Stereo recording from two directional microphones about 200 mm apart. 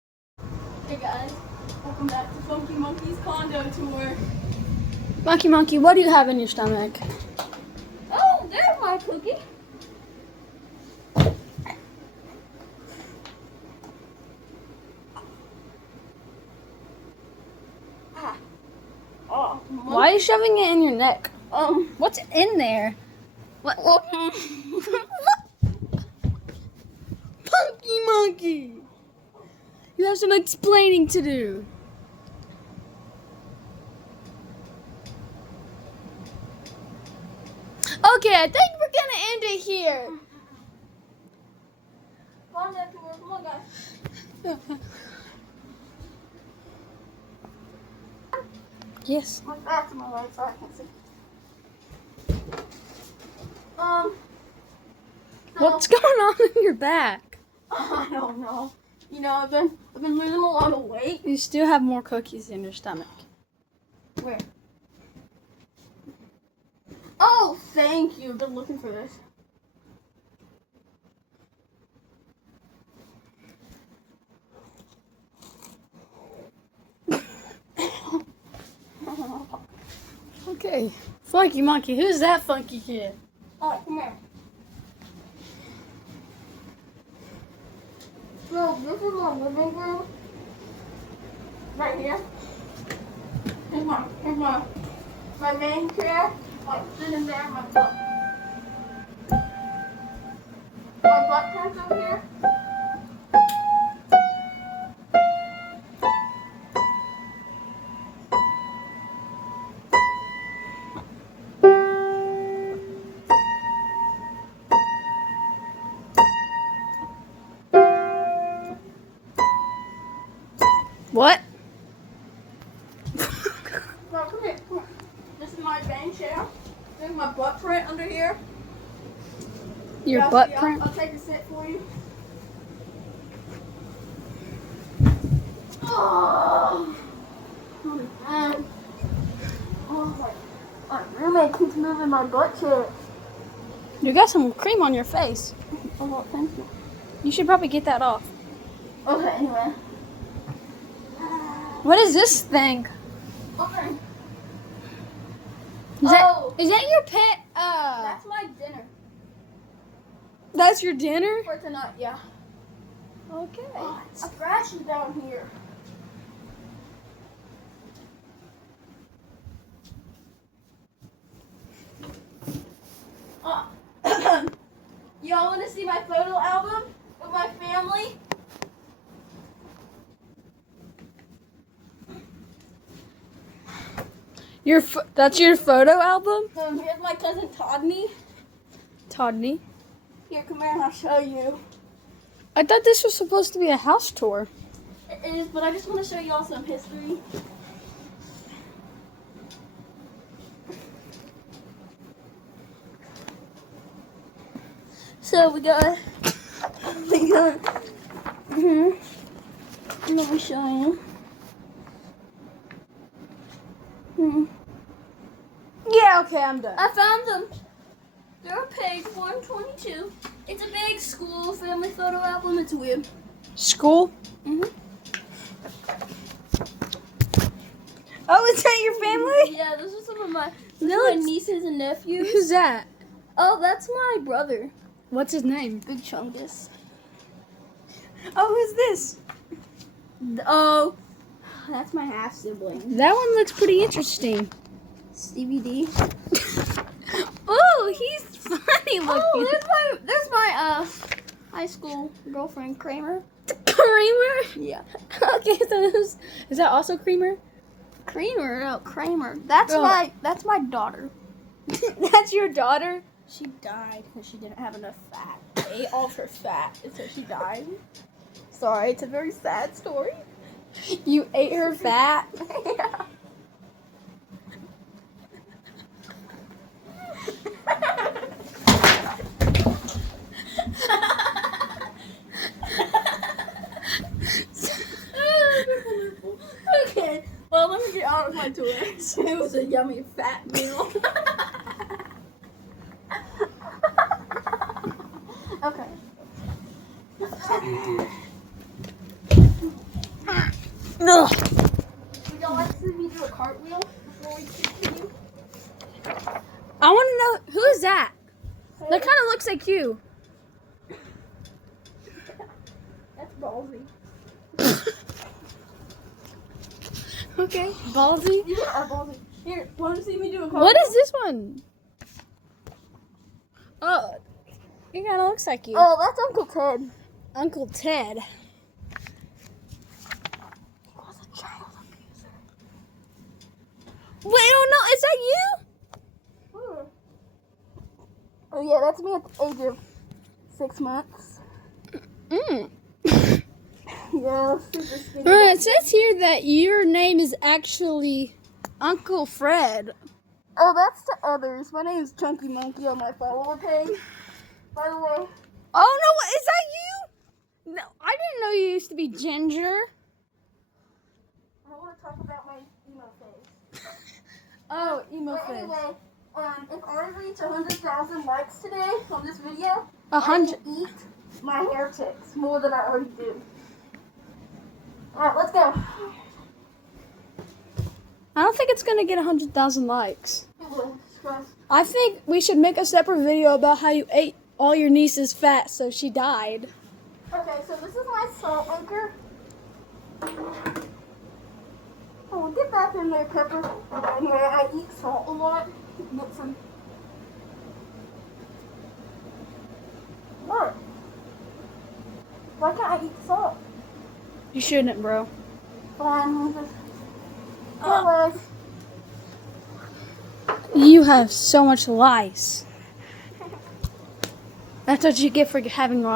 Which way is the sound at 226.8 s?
55° right (ahead or behind).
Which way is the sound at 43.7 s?
40° left (ahead or behind).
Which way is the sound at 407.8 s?
10° left (ahead or behind).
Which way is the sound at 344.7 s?
30° right (ahead or behind).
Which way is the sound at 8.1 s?
45° left (ahead or behind).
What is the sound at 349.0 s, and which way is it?
Speech, centre (ahead or behind).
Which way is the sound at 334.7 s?
20° left (ahead or behind).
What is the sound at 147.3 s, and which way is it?
A woman's voice, 5° left (ahead or behind).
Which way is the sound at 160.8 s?
5° left (ahead or behind).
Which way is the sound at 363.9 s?
15° right (ahead or behind).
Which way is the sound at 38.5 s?
20° left (ahead or behind).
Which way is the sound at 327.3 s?
20° left (ahead or behind).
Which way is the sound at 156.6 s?
25° left (ahead or behind).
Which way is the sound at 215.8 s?
5° right (ahead or behind).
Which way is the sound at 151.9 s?
15° left (ahead or behind).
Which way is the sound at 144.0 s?
15° left (ahead or behind).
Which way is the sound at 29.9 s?
25° left (ahead or behind).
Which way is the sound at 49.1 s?
20° left (ahead or behind).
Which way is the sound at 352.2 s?
45° left (ahead or behind).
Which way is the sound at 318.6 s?
15° left (ahead or behind).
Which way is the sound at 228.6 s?
Centre (ahead or behind).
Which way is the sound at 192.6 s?
30° left (ahead or behind).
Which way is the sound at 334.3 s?
30° left (ahead or behind).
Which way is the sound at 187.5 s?
40° left (ahead or behind).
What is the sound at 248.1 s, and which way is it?
Speech, 5° right (ahead or behind).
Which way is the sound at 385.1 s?
50° left (ahead or behind).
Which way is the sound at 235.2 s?
5° right (ahead or behind).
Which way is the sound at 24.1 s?
25° left (ahead or behind).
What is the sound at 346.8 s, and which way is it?
A woman's voice, 30° right (ahead or behind).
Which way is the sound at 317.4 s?
45° right (ahead or behind).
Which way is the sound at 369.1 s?
50° left (ahead or behind).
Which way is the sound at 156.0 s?
15° left (ahead or behind).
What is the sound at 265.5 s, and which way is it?
Throat clearing, 5° left (ahead or behind).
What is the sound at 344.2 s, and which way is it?
A child's voice, 15° right (ahead or behind).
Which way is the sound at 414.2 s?
Centre (ahead or behind).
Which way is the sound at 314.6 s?
20° right (ahead or behind).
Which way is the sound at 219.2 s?
35° left (ahead or behind).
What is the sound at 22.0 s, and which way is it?
A woman's voice, 15° left (ahead or behind).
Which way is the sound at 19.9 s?
20° left (ahead or behind).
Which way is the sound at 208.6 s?
40° left (ahead or behind).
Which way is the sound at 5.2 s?
5° left (ahead or behind).